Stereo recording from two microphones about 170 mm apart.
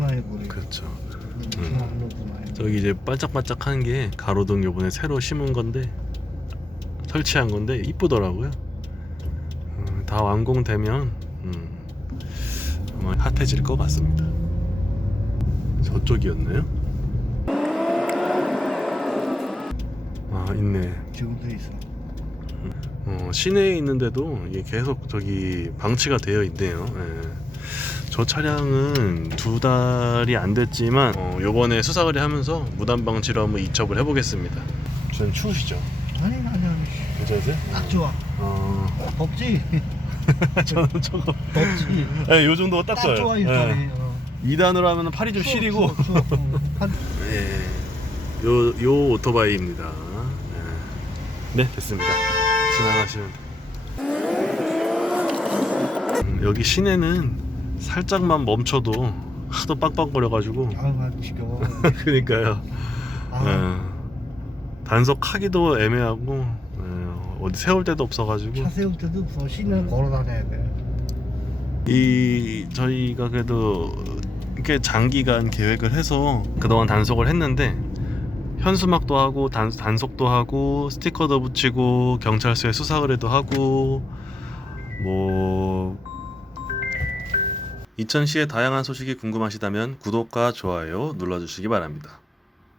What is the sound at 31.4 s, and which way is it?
Speech, centre (ahead or behind).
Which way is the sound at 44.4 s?
25° right (ahead or behind).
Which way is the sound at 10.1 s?
10° right (ahead or behind).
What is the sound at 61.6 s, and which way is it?
Speech, 25° right (ahead or behind).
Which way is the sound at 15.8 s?
25° right (ahead or behind).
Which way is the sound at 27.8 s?
10° right (ahead or behind).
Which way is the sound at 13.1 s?
Centre (ahead or behind).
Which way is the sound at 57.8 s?
Centre (ahead or behind).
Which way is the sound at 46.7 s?
15° right (ahead or behind).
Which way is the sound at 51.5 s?
40° right (ahead or behind).